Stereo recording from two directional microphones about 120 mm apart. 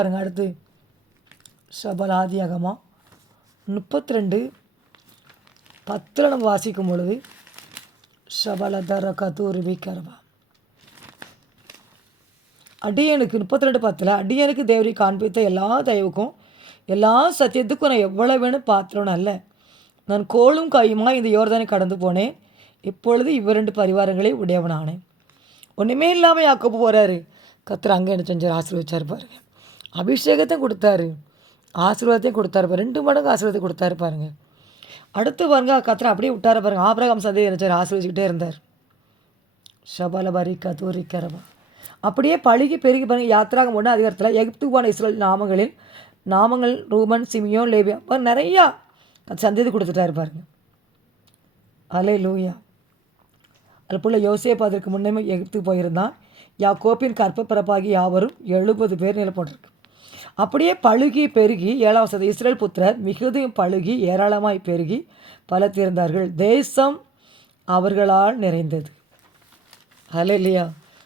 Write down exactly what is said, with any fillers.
பாருங்கள். அடுத்து சபலாதியாகமா முப்பத்தி ரெண்டு பத்தில் நம்ம வாசிக்கும் பொழுது சபலதர கதூரி விக்கரவா அடியனுக்கு முப்பத்தி ரெண்டு பத்தில் அடியனுக்கு தேவரி காண்பித்த எல்லா தயவுக்கும் எல்லா சத்தியத்துக்கும் நான் எவ்வளோ வேணும் பாத்திரம்னு அல்ல. நான் கோளும் கையுமா இந்த யோர்தானை கடந்து போனேன். இப்பொழுது இவ்விரண்டு பரிவாரங்களே உடையவனானேன். ஒன்றுமே இல்லாமல் யாக்கோபு போகிறாரு. கர்த்தர் அங்கே என்ன செஞ்சார்? ஆசீர்வதிச்சார் பாருங்க. அபிஷேகத்தையும் கொடுத்தாரு, ஆசீர்வாதத்தையும் கொடுத்தாரு பாருங்க. ரெண்டு மடங்கு ஆசீர்வாதத்தை கொடுத்தாரு பாருங்க. அடுத்து பாருங்க கர்த்தர் அப்படியே விட்டார பாருங்க. ஆபிரகாம் சந்தையை நினைச்சார், ஆசீர்வதிச்சுக்கிட்டே இருந்தார். ஷபலபரி கதூரி கரவா அப்படியே பழுகி பெருகி பாருங்க. யாத்திராகம் ஒன்று அதிகாரத்தில் எகிப்துவான இஸ்ரேல் நாமங்களில் நாமங்கள் ரூமன் சிமியோன் லேவியா நிறையா சந்ததி கொடுத்துட்டாரு பாருங்க. அலே லூயா. அது போல் யோசேப்பு அதற்கு முன்னே எகிப்துக்கு போயிருந்தான். யாக்கோப்பின் கற்ப பிறப்பாகி யாவரும் எழுபது பேர் நிலை போட்டிருக்கு. அப்படியே பழுகி பெருகி ஏழாம் சதம் இஸ்ரேல் புத்திரர் மிகுதியும் பழுகி ஏராளமாய் பெருகி பல தீர்ந்தார்கள். தேசம் அவர்களால் நிறைந்தது. அலே இல்லையா?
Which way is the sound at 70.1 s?
40° right (ahead or behind).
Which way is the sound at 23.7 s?
45° right (ahead or behind).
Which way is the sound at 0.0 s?
40° right (ahead or behind).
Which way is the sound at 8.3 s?
35° right (ahead or behind).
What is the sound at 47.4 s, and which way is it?
Speech, 45° right (ahead or behind).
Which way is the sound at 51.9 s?
50° right (ahead or behind).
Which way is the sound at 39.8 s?
45° right (ahead or behind).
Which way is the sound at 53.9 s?
50° right (ahead or behind).